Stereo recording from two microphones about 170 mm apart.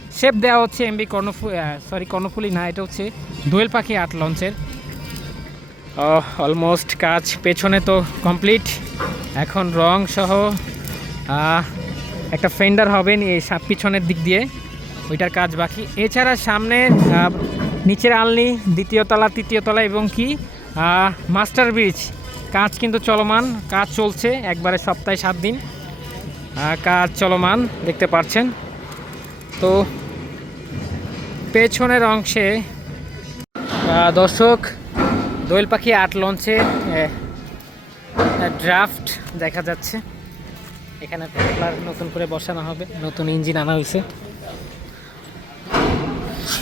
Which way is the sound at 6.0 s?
10° left (ahead or behind).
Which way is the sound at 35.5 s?
5° left (ahead or behind).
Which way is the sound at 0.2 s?
10° left (ahead or behind).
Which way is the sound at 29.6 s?
Centre (ahead or behind).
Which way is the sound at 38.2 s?
10° left (ahead or behind).